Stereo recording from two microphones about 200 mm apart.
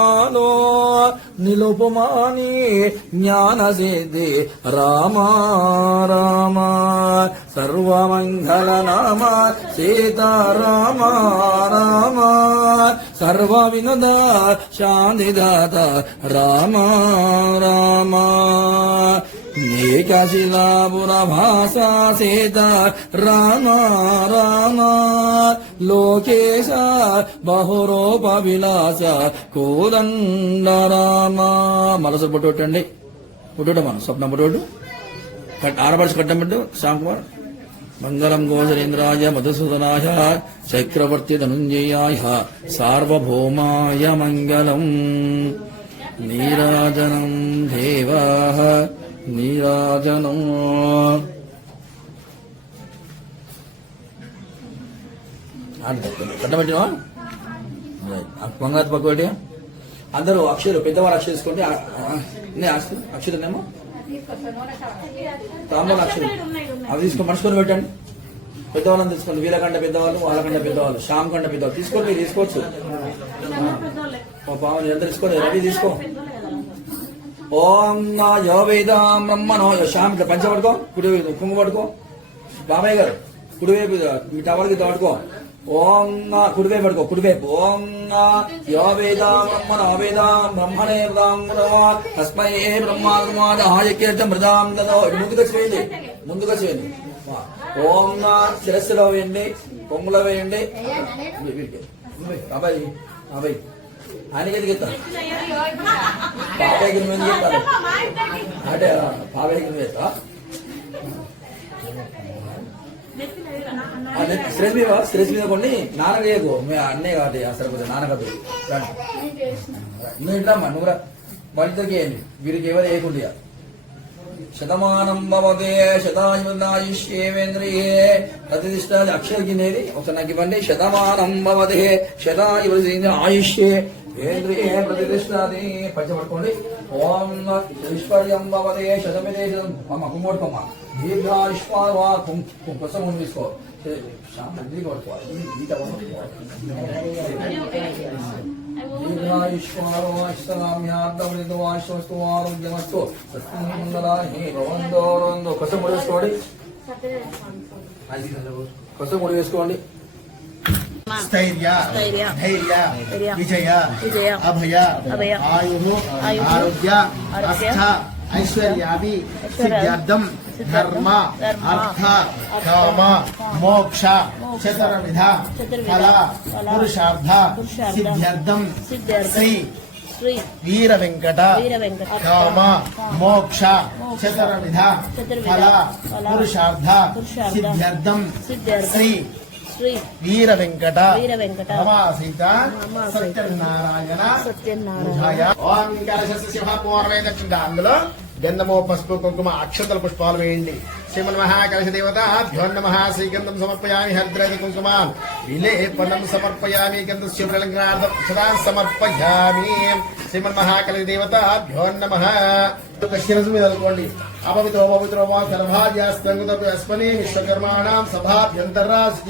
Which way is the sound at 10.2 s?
15° right (ahead or behind).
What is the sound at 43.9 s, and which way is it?
Mantra, 40° right (ahead or behind).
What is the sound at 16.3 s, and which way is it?
Mantra, 40° right (ahead or behind).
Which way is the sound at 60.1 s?
35° right (ahead or behind).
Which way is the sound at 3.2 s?
25° right (ahead or behind).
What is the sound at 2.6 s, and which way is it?
Mantra, 15° right (ahead or behind).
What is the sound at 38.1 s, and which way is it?
Mantra, 40° right (ahead or behind).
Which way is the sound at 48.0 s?
40° right (ahead or behind).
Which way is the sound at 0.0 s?
30° right (ahead or behind).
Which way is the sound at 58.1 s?
25° right (ahead or behind).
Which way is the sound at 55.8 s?
25° right (ahead or behind).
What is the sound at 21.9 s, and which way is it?
Mantra, 40° right (ahead or behind).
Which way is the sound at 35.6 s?
40° right (ahead or behind).